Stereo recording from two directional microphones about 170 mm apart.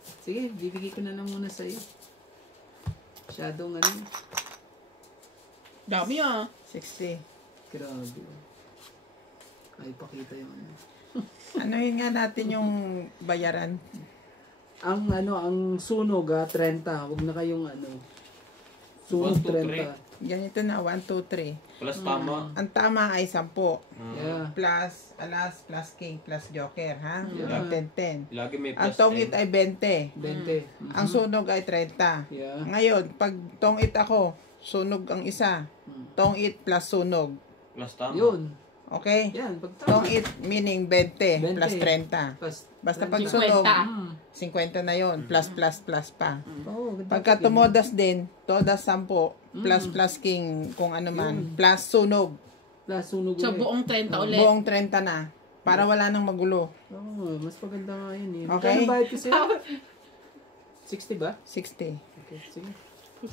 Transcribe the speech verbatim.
Sige, bibigay ko na lang muna sa'yo. Shadow nga rin. Dami ah. sixty. Grabe. Ay, pakita yung ano. Ano yun nga natin yung bayaran? Ang ano, ang sunog ah, thirty. Huwag na kayong ano. Sunog thirty. Ganito na, one, two, three. Plus tama. Ang tama ay ten. Yeah. Plus alas, plus king, plus joker, ha? Yeah. ten, ten. Lagi may plus ang tongit ay twenty. twenty. Mm-hmm. Ang sunog ay thirty. Yeah. Ngayon, pag tongit ako, sunog ang isa. Tongit plus sunog. Plus tama. Yun. Okay? Yan, pag tama. Tongit meaning twenty, twenty. Plus thirty. Plus basta pag sunog, fifty na yun. Plus, plus, plus pa. Oh, pagka tumodas din, todas ten, plus, mm. plus king, kung ano man, yun. Plus sunog. Plus sunog ulit. So, buong thirty ulit. Buong thirty na. Para wala nang magulo. Oo, oh, mas maganda nga yun eh. Okay? Kano bayad ko sila? sixty ba? sixty. Okay, sige.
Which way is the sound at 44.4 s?
70° left (ahead or behind).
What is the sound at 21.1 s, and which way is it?
Speech, 90° left.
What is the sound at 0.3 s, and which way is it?
Speech, 15° left (ahead or behind).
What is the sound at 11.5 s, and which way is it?
Speech, 90° left.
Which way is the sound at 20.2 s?
90° left.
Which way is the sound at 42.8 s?
90° left.